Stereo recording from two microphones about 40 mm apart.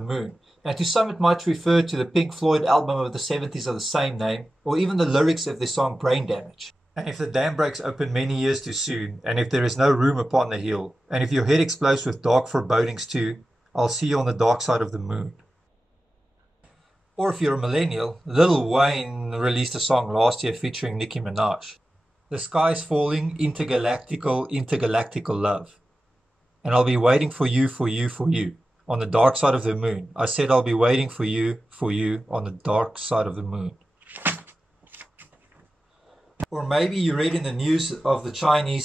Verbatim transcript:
moon. And to some it might refer to the Pink Floyd album of the seventies of the same name, or even the lyrics of their song Brain Damage. And if the dam breaks open many years too soon, and if there is no room upon the hill, and if your head explodes with dark forebodings too, I'll see you on the dark side of the moon. Or if you're a millennial, Lil Wayne released a song last year featuring Nicki Minaj. The sky's falling, intergalactical, intergalactical love. And I'll be waiting for you, for you, for you, on the dark side of the moon. I said I'll be waiting for you, for you, on the dark side of the moon. Or maybe you read in the news of the Chinese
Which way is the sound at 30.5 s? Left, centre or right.
Right.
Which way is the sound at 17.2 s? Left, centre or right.
Centre.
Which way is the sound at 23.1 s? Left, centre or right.
Centre.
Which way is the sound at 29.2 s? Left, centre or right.
Right.